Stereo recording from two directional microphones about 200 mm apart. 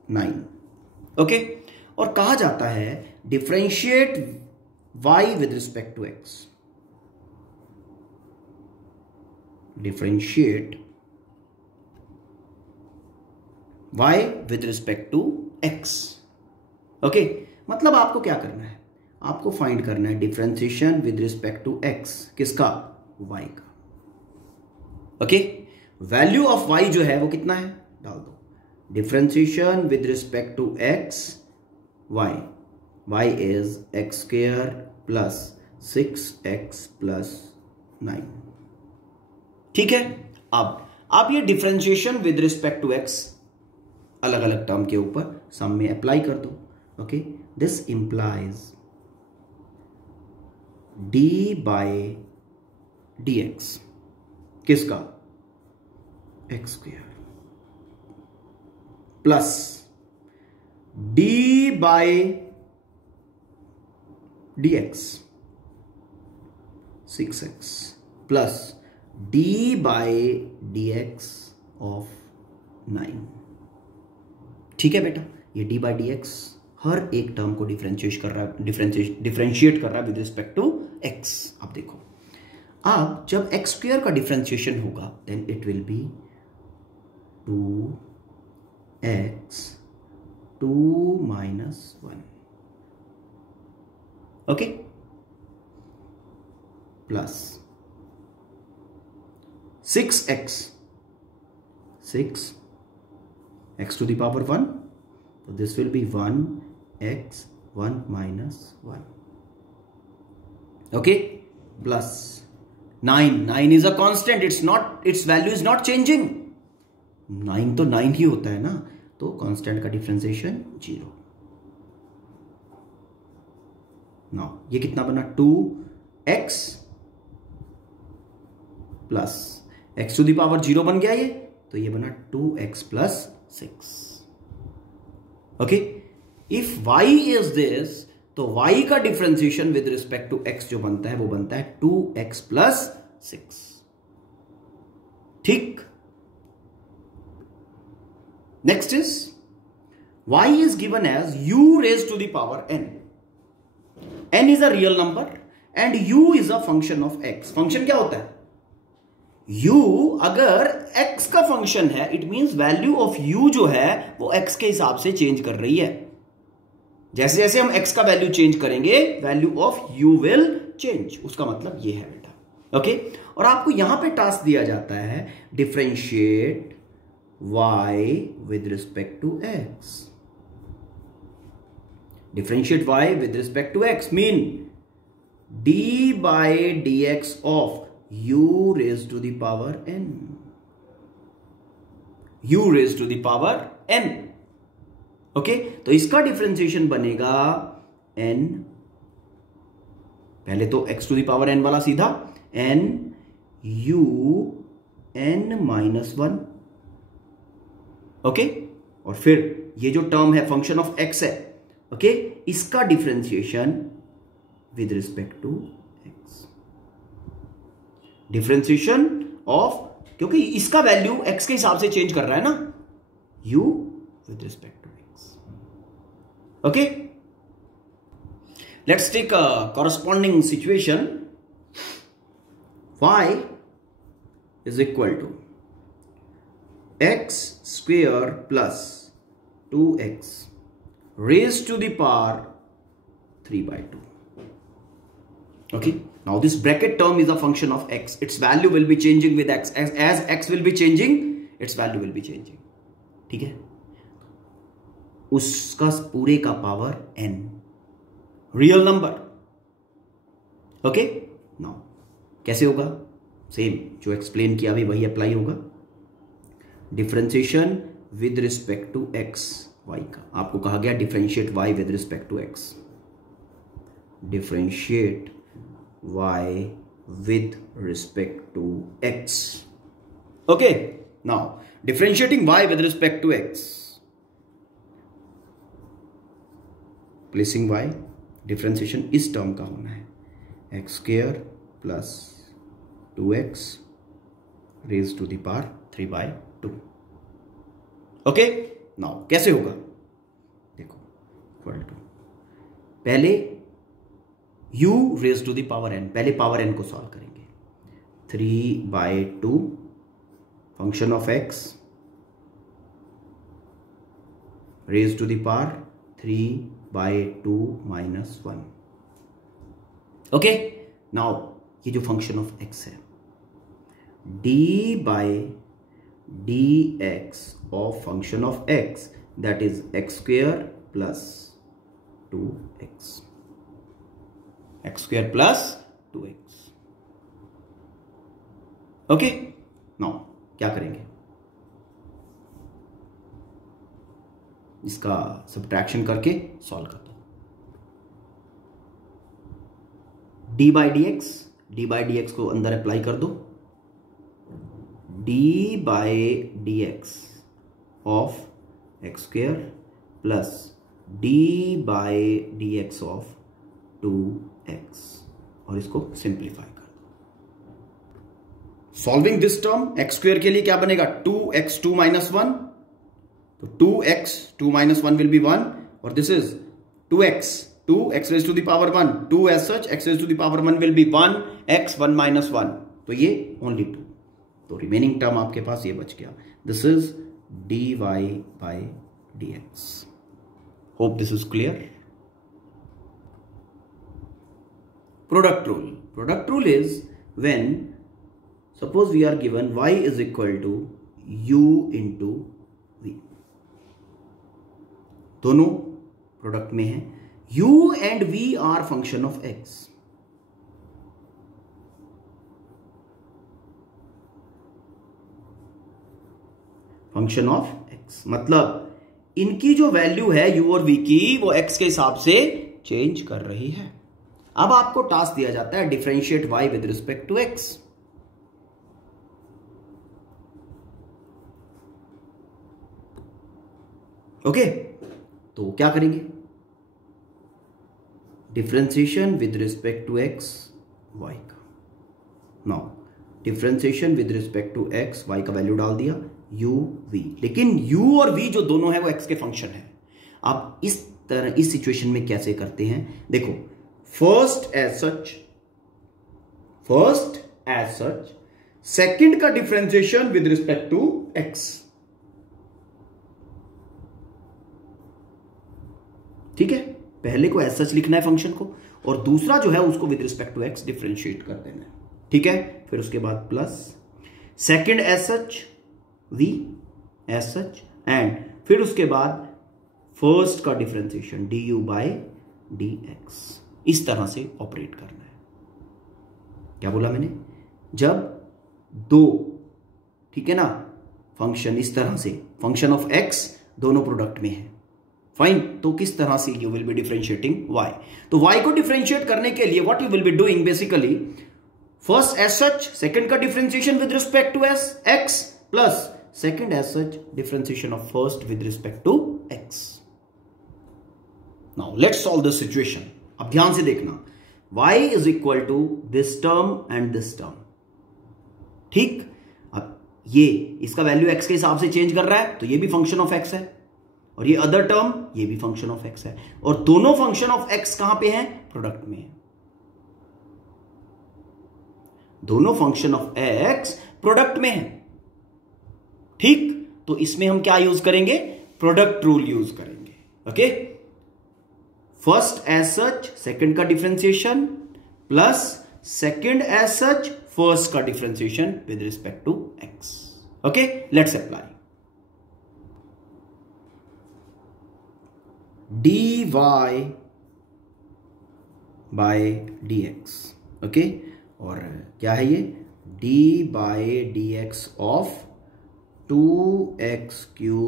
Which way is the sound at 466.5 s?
40° right (ahead or behind).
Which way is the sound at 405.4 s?
45° right (ahead or behind).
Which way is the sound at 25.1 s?
45° right (ahead or behind).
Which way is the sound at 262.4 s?
45° right (ahead or behind).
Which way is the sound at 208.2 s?
35° right (ahead or behind).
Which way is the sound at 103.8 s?
50° right (ahead or behind).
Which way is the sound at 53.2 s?
50° right (ahead or behind).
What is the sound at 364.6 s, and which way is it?
Speech, 40° right (ahead or behind).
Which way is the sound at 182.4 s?
50° right (ahead or behind).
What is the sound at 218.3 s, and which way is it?
Speech, 35° right (ahead or behind).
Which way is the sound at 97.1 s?
50° right (ahead or behind).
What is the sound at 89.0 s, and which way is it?
Speech, 50° right (ahead or behind).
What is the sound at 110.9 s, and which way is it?
A man's voice, 50° right (ahead or behind).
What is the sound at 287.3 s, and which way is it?
A man's voice, 50° right (ahead or behind).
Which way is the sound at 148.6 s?
40° right (ahead or behind).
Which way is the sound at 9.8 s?
50° right (ahead or behind).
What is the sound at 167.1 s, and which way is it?
Speech, 35° right (ahead or behind).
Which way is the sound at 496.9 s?
35° right (ahead or behind).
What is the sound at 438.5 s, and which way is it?
Speech, 50° right (ahead or behind).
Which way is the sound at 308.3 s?
50° right (ahead or behind).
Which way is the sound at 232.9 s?
55° right (ahead or behind).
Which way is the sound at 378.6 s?
50° right (ahead or behind).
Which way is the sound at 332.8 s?
50° right (ahead or behind).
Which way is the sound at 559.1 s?
55° right (ahead or behind).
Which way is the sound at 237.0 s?
50° right (ahead or behind).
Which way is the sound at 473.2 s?
40° right (ahead or behind).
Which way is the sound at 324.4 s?
50° right (ahead or behind).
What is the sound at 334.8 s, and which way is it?
Speech, 40° right (ahead or behind).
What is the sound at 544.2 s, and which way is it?
Speech, 40° right (ahead or behind).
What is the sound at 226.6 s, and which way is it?
Speech, 35° right (ahead or behind).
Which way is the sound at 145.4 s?
40° right (ahead or behind).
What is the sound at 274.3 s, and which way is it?
Speech, 50° right (ahead or behind).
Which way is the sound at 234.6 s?
50° right (ahead or behind).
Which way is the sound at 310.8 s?
50° right (ahead or behind).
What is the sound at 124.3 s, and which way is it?
Speech, 50° right (ahead or behind).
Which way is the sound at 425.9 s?
50° right (ahead or behind).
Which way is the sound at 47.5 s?
55° right (ahead or behind).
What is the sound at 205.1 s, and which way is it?
Speech, 45° right (ahead or behind).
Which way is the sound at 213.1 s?
45° right (ahead or behind).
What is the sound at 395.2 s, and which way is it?
A man's voice, 45° right (ahead or behind).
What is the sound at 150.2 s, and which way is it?
Speech, 50° right (ahead or behind).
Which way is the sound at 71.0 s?
55° right (ahead or behind).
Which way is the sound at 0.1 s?
50° right (ahead or behind).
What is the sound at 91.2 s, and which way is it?
Speech, 50° right (ahead or behind).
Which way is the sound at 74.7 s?
45° right (ahead or behind).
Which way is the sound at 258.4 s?
40° right (ahead or behind).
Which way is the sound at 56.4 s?
55° right (ahead or behind).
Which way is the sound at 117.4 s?
45° right (ahead or behind).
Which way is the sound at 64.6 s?
50° right (ahead or behind).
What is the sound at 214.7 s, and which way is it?
Speech, 45° right (ahead or behind).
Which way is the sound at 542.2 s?
40° right (ahead or behind).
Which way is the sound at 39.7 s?
40° right (ahead or behind).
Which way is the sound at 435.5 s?
50° right (ahead or behind).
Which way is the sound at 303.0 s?
50° right (ahead or behind).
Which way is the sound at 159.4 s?
45° right (ahead or behind).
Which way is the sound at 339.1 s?
40° right (ahead or behind).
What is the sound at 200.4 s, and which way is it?
Speech, 45° right (ahead or behind).